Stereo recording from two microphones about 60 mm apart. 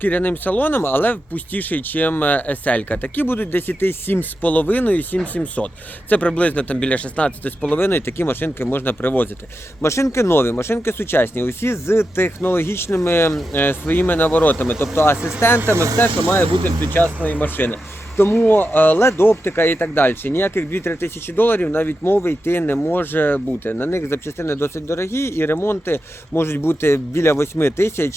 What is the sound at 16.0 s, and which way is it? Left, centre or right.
Speech, left.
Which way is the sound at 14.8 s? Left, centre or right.
Left.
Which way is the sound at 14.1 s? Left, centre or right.
Left.